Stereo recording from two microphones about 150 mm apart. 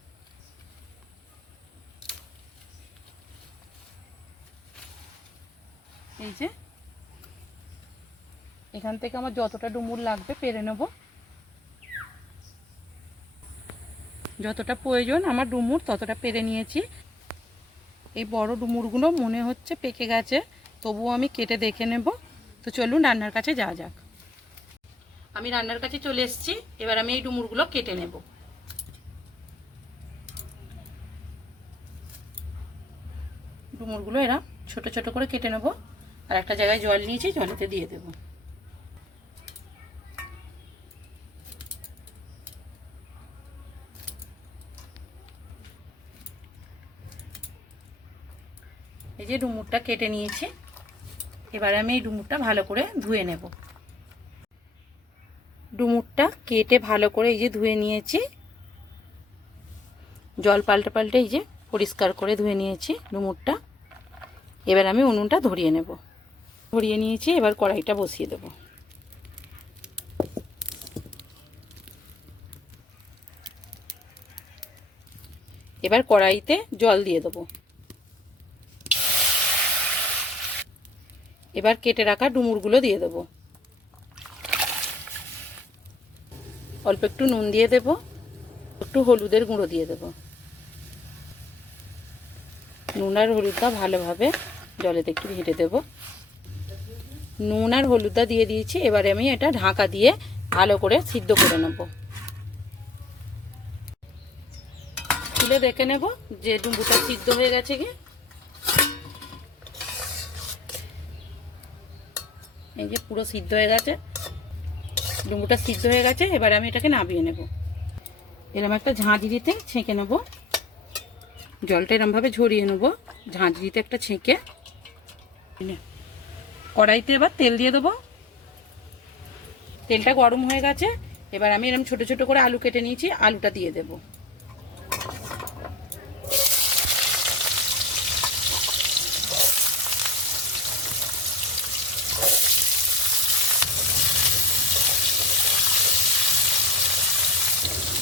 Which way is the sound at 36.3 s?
40° right (ahead or behind).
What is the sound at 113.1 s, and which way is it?
Speech, 45° left (ahead or behind).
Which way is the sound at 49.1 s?
5° right (ahead or behind).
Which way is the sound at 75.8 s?
5° left (ahead or behind).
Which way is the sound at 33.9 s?
30° right (ahead or behind).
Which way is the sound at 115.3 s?
50° left (ahead or behind).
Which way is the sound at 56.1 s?
15° right (ahead or behind).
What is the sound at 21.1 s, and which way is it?
A woman's voice, centre (ahead or behind).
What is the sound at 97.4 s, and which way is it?
Speech, centre (ahead or behind).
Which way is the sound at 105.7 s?
45° left (ahead or behind).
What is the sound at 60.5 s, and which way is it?
Speech, 5° right (ahead or behind).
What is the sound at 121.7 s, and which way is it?
Speech, 90° left.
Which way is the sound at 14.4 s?
5° right (ahead or behind).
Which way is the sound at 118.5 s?
45° left (ahead or behind).